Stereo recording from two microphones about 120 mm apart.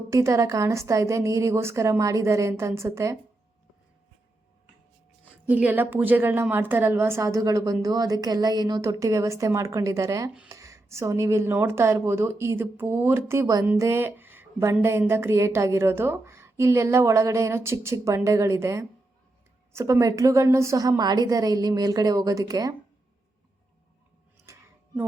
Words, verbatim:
ತೊಟ್ಟಿ ಥರ ಕಾಣಿಸ್ತಾ ಇದೆ, ನೀರಿಗೋಸ್ಕರ ಮಾಡಿದ್ದಾರೆ ಅಂತ ಅನಿಸುತ್ತೆ. ಇಲ್ಲಿ ಎಲ್ಲ ಪೂಜೆಗಳನ್ನ ಮಾಡ್ತಾರಲ್ವ ಸಾಧುಗಳು ಬಂದು, ಅದಕ್ಕೆಲ್ಲ ಏನೋ ತೊಟ್ಟಿ ವ್ಯವಸ್ಥೆ ಮಾಡ್ಕೊಂಡಿದ್ದಾರೆ. ಸೊ ನೀವಿಲ್ಲಿ ನೋಡ್ತಾ ಇರ್ಬೋದು, ಇದು ಪೂರ್ತಿ ಒಂದೇ ಬಂಡೆಯಿಂದ ಕ್ರಿಯೇಟ್ ಆಗಿರೋದು. ಇಲ್ಲೆಲ್ಲ ಒಳಗಡೆ ಏನೋ ಚಿಕ್ಕ ಚಿಕ್ಕ ಬಂಡೆಗಳಿದೆ. ಸ್ವಲ್ಪ ಮೆಟ್ಲುಗಳನ್ನು ಸಹ ಮಾಡಿದ್ದಾರೆ ಇಲ್ಲಿ ಮೇಲ್ಗಡೆ ಹೋಗೋದಕ್ಕೆ.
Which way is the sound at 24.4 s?
25° right (ahead or behind).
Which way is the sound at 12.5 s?
15° right (ahead or behind).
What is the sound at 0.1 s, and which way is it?
Speech, 25° right (ahead or behind).